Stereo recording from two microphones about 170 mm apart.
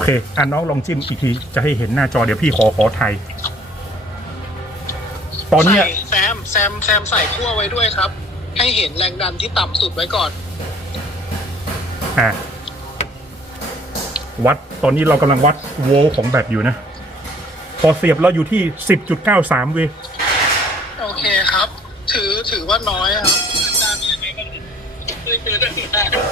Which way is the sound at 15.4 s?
45° right (ahead or behind).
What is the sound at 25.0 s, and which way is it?
Speech, 20° left (ahead or behind).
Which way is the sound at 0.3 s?
20° left (ahead or behind).